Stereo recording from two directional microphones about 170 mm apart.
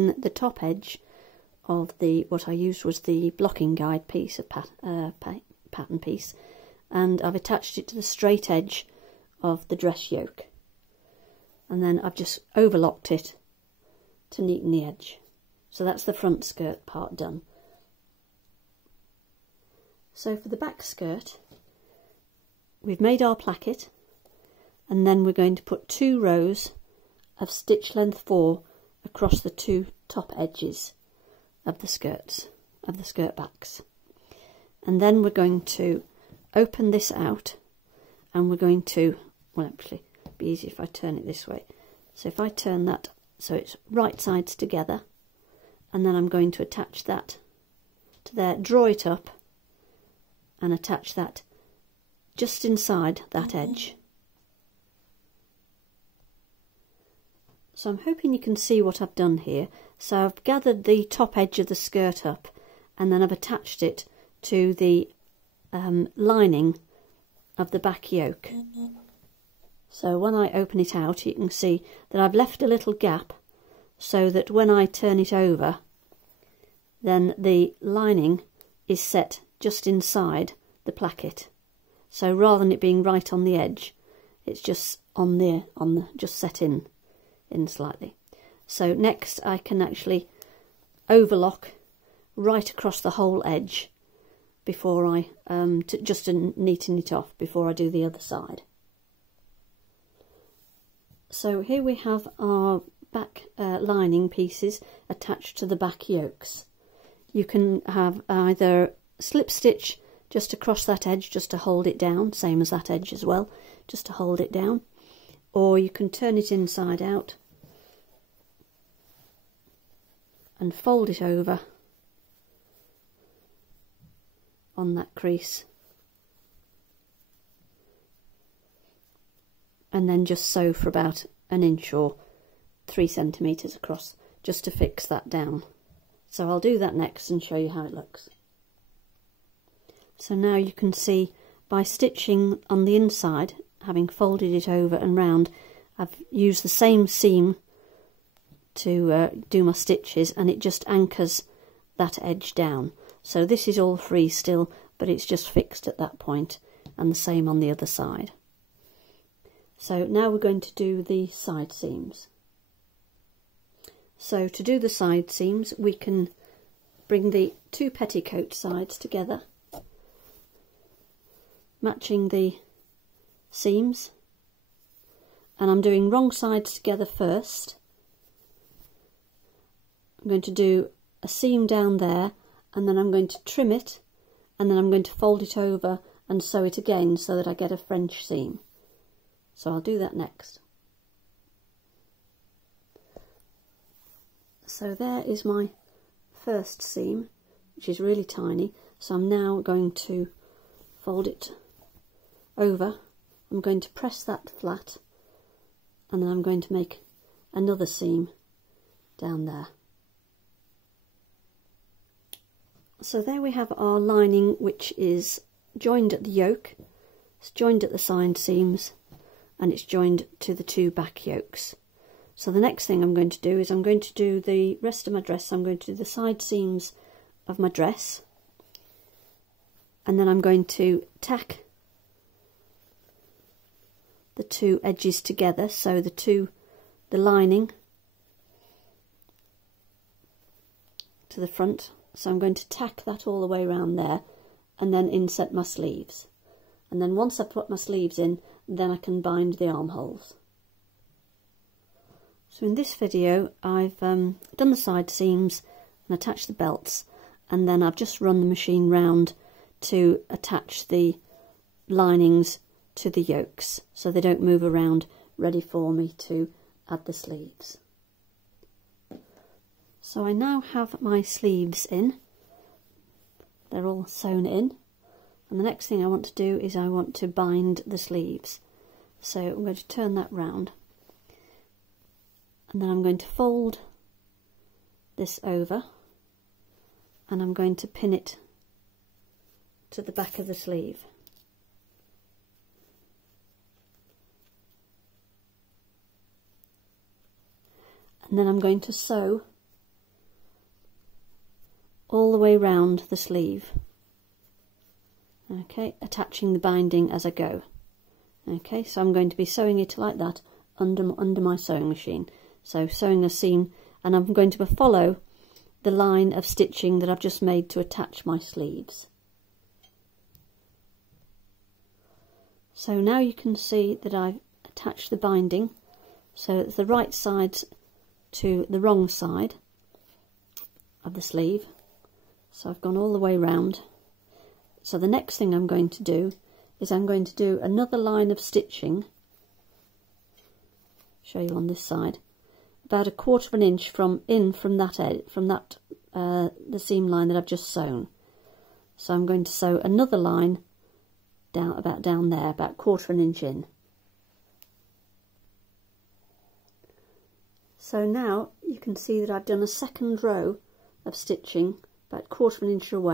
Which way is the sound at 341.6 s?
35° right (ahead or behind).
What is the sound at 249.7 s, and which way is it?
Speech, 30° right (ahead or behind).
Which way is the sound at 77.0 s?
40° right (ahead or behind).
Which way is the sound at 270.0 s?
40° right (ahead or behind).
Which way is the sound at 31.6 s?
50° right (ahead or behind).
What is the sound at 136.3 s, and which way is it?
Speech, 45° right (ahead or behind).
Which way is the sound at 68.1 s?
45° right (ahead or behind).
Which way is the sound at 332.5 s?
35° right (ahead or behind).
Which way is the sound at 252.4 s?
40° right (ahead or behind).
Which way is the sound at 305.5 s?
40° right (ahead or behind).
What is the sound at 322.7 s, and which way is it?
Speech, 35° right (ahead or behind).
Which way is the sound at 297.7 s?
40° right (ahead or behind).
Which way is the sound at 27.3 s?
25° right (ahead or behind).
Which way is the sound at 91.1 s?
45° right (ahead or behind).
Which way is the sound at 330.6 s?
35° right (ahead or behind).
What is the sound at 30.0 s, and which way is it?
Speech, 25° right (ahead or behind).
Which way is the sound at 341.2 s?
35° right (ahead or behind).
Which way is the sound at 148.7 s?
45° right (ahead or behind).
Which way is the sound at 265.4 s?
25° right (ahead or behind).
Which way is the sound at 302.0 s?
40° right (ahead or behind).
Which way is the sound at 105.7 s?
30° right (ahead or behind).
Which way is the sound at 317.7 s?
40° right (ahead or behind).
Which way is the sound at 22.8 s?
40° right (ahead or behind).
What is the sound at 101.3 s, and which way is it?
Speech, 35° right (ahead or behind).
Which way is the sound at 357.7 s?
15° right (ahead or behind).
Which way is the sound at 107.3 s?
50° right (ahead or behind).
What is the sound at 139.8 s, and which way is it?
Speech, 40° right (ahead or behind).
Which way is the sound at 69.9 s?
25° right (ahead or behind).